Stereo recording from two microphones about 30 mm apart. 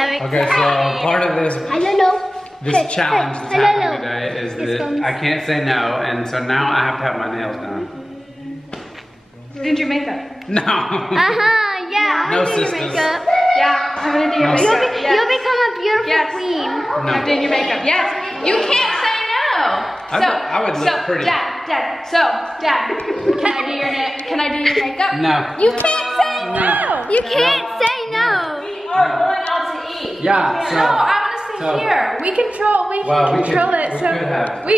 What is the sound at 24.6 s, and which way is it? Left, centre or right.
A woman's voice, centre.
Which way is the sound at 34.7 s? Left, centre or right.
Right.